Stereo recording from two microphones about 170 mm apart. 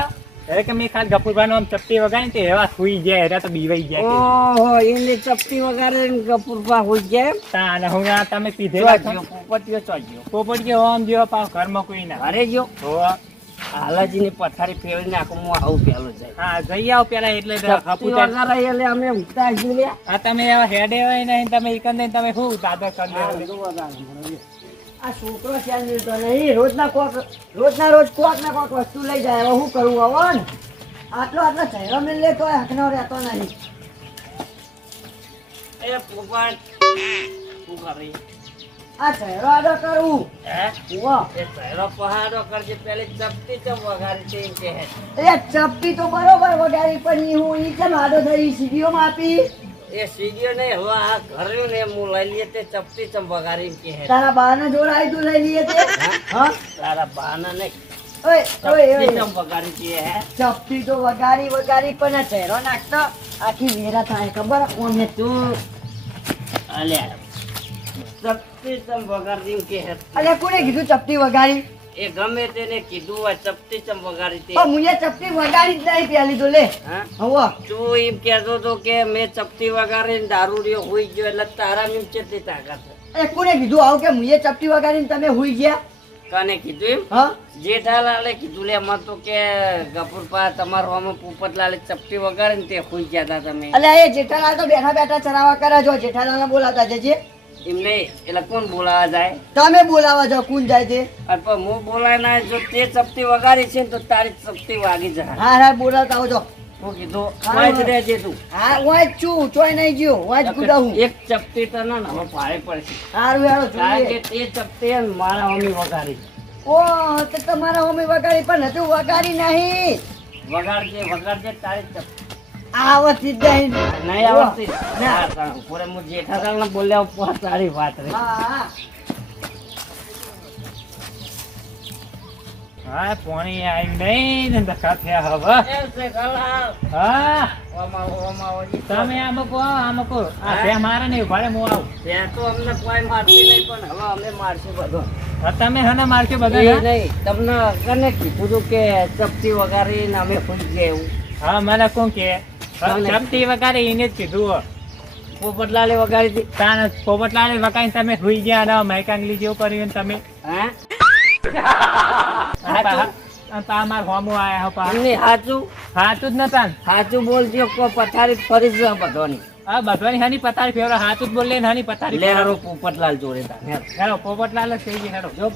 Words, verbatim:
અરે કે મેં ખાલી ગફુરભાઈનો આમ ચપટી વગાડી તે એવા સુઈ ગયા એટલે તો બીવાઈ ગયા. ઓહો એને ચપટી વગાડે ને ગફુરભા સુઈ ગયા. તાને હું આ તમે પીધેલા પોપટીઓ ચોજ્યો પોપટીઓ આમ જેવો પાવ ઘરમાં કોઈ ના અરે જો હાલાજી ની પથારી ફેરવી નાખું હું આવું પેલો જાય. હા જઈ આવ પેલા એટલે એટલે અમે ઉઠતા જ આ તમે હેડે હોય ને તમે એકંદર તમે શું દાદા કરી આ છોકરો છે નહીં રોજના કોક રોજના રોજ કોક ને કોક વસ્તુ લઈ જાય હવે શું કરવું આવન આટલો આટલો ચહેરો મેં લેતો હોય હકનો રહેતો નહીં. એ પોપટ શું કરી આ ચહેરો આડો કરવું હે એ ચહેરો પહાડો કરજે પેલી ચપટી ચમ વગાડી છે એમ કે એ ચપટી તો બરોબર વગાડી પણ હું ઈ કેમ આડો થઈ સીડીઓ માં આપી એ સીડીઓ ને હવે આ ઘર્યું ને હું લઈ લઈએ તે ચપટી ચમ વગાડી કે તારા બાને જોડાઈ તું લઈ લઈએ તે હા તારા બાના ને ઓય ઓય ચમ વગાડી કે હે ચપટી તો વગાડી વગાડી પણ ચહેરો નાખતો આખી વેરા થાય ખબર કોને તું અલે ચપટી ચમ વગાડી કે હે અલે કોને કીધું ચપટી વગાડી એ ગમે તેને કીધું આ ચપટી ચમ વગાડી તે પણ મુએ ચપટી વગાડી જ નહીં પેલી તો લે હા હવો તું એમ કહેતો તો કે મે ચપટી વગાડીને દારૂડિયો હોઈ ગયો એટલે તારા મીમ કેટલી તાકાત છે. એ કોને કીધું આવ કે મુએ ચપટી વગાડીને તમે હોઈ ગયા કને કીધું એમ હા જેઠાલાલે કીધું લે મત તો કે ગફુરપા તમારો આમાં પોપટલાલે ચપટી વગાડીને તે હોઈ ગયા હતા તમે. અલે એ જેઠાલાલ તો બેઠા બેઠા ચરાવા કરે જો જેઠાલાલને બોલાવતા જજે એમને એટલે કોણ બોલાવા જાય તમે બોલાવા જાવ કોણ જાય છે પણ હું બોલાય ના જો તે ચપટી વગાડી છે તો તારી ચપટી વાગી જાય. હા હા બોલાવતા આવજો હું કીધું વાંચ રહેજે તું. હા વાંચ છું ચોય નહીં ગયો વાંચ ગુડા હું એક ચપટી તો ના હવે ભારે પડશે સારું હેડો કારણ કે તે ચપટી મારા મમ્મી વગાડી ઓ તો તમારા મમ્મી વગાડી પણ હજુ વગાડી નહીં વગાડજે વગાડજે તારી ચપટી આવતી નહીં નહીં આવતી ના પૂરે હું જેઠાલાલને બોલ્યા ઉપર તારી વાત રહી. હા હા પાણી આવ્યું નહીં ને ધક્કા થયા હવે હા તમે આ મૂકો આ મૂકો આ બે મારે નહીં ભાડે હું આવું ત્યાં તો અમને કોઈ મારતી નહીં પણ હવે અમે મારશું બધો તમે હને મારશો બધા નહીં તમને કને કીધું હતું કે ચપટી વગાડીને અમે ફૂલી ગયા એવું. હા મને કોણ કે ચપટી વગાડી એને જ કીધું પોપટલાલે વગાડી તાને પોપટલાલે વગાડીને તમે સુઈ ગયા ને મહેકાંગલી જેવું કર્યું તમે હા માર હોમું આયા સાચું સાચું જ નતા સાચું બોલજો પથારી ફરી જ બધોની હા બધવાની હાની પથારી ફેરો સાચું જ બોલે હાની પથારી પોપટલાલ જોડે હેરો પોપટલાલ જ થઈ ગઈ હેરો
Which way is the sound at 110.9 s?
Centre (ahead or behind).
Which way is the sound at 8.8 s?
20° left (ahead or behind).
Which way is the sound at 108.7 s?
55° left (ahead or behind).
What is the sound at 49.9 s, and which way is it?
Speech, 70° right (ahead or behind).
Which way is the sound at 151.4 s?
10° right (ahead or behind).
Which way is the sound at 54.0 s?
Centre (ahead or behind).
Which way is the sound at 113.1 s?
15° left (ahead or behind).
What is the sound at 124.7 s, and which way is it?
Speech, 5° right (ahead or behind).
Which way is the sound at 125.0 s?
10° left (ahead or behind).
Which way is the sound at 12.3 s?
15° left (ahead or behind).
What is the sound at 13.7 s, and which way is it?
Speech, 15° left (ahead or behind).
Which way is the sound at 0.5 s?
15° right (ahead or behind).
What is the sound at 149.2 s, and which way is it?
Speech, 15° left (ahead or behind).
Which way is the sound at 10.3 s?
5° right (ahead or behind).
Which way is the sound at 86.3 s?
20° left (ahead or behind).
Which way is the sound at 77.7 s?
20° left (ahead or behind).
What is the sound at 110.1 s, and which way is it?
Speech, 25° left (ahead or behind).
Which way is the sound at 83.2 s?
5° left (ahead or behind).